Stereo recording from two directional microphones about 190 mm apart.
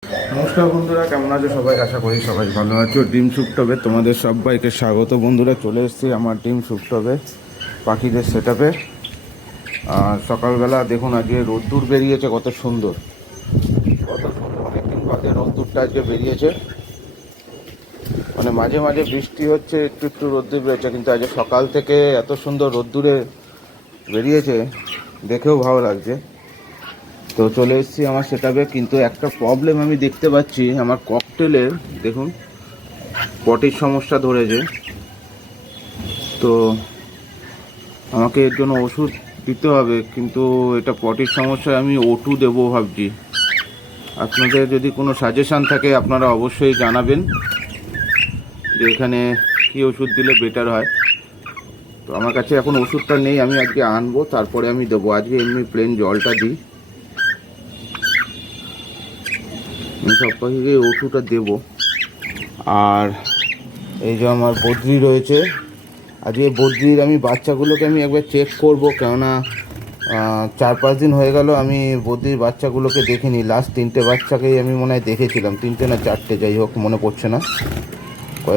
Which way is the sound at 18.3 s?
25° left (ahead or behind).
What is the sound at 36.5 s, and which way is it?
Speech, 10° left (ahead or behind).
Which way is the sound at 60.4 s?
20° left (ahead or behind).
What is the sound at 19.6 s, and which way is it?
Speech, 15° left (ahead or behind).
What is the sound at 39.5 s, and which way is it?
Speech, 15° left (ahead or behind).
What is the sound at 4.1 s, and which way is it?
Speech, 60° left (ahead or behind).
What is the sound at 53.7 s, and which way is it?
Speech, 20° left (ahead or behind).